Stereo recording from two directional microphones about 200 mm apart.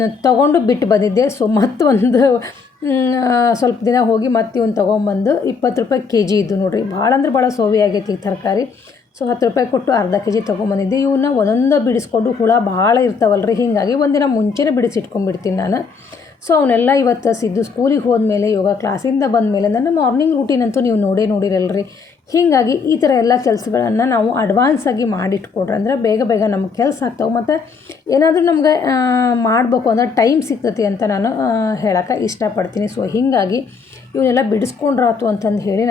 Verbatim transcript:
ತೊಗೊಂಡು ಬಿಟ್ಟು ಬಂದಿದ್ದೆ. ಸೊ ಮತ್ತು ಒಂದು ಸ್ವಲ್ಪ ದಿನ ಹೋಗಿ ಮತ್ತೆ ಇವ್ನು ತೊಗೊಂಬಂದು ಇಪ್ಪತ್ತು ರೂಪಾಯಿ ಕೆ ಜಿ ಇದ್ದು ನೋಡಿರಿ. ಭಾಳ ಅಂದ್ರೆ ಭಾಳ ಸೋವಿ ಆಗೈತಿ ಈ ತರಕಾರಿ. ಸೊ ಹತ್ತು ರೂಪಾಯಿ ಕೊಟ್ಟು ಅರ್ಧ ಕೆ ಜಿ ತೊಗೊಂಬಂದಿದ್ದೆ. ಇವನ್ನ ಒಂದೊಂದು ಬಿಡಿಸ್ಕೊಂಡು ಹುಳ ಭಾಳ ಇರ್ತಾವಲ್ಲ ರೀ, ಹೀಗಾಗಿ ಒಂದಿನ ಮುಂಚೆನೇ ಬಿಡಿಸಿಟ್ಕೊಂಡ್ಬಿಡ್ತೀನಿ ನಾನು. ಸೊ ಅವನ್ನೆಲ್ಲ ಇವತ್ತು ಸಿದ್ದು ಸ್ಕೂಲಿಗೆ ಹೋದ್ಮೇಲೆ ಯೋಗ ಕ್ಲಾಸಿಂದ ಬಂದಮೇಲೆ ನನ್ನ ಮಾರ್ನಿಂಗ್ ರೂಟೀನ್ ಅಂತೂ ನೀವು ನೋಡೇ ನೋಡಿರಲ್ರಿ. ಹೀಗಾಗಿ ಈ ಥರ ಎಲ್ಲ ಕೆಲಸಗಳನ್ನು ನಾವು ಅಡ್ವಾನ್ಸಾಗಿ ಮಾಡಿಟ್ಕೊಡ್ರಿ ಅಂದ್ರೆ ಬೇಗ ಬೇಗ ನಮ್ಗೆ ಕೆಲಸ ಆಗ್ತಾವೆ. ಮತ್ತು ಏನಾದರೂ ನಮ್ಗೆ ಮಾಡಬೇಕು ಅಂದ್ರೆ ಟೈಮ್ ಸಿಗ್ತೈತಿ ಅಂತ ನಾನು ಹೇಳೋಕ್ಕೆ ಇಷ್ಟಪಡ್ತೀನಿ. ಸೊ ಹೀಗಾಗಿ ಇವನ್ನೆಲ್ಲ ಬಿಡಿಸ್ಕೊಂಡ್ರಾತು ಅಂತಂದು ಹೇಳಿ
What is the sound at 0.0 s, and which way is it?
A woman's voice, 15° left (ahead or behind).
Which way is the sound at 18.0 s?
15° left (ahead or behind).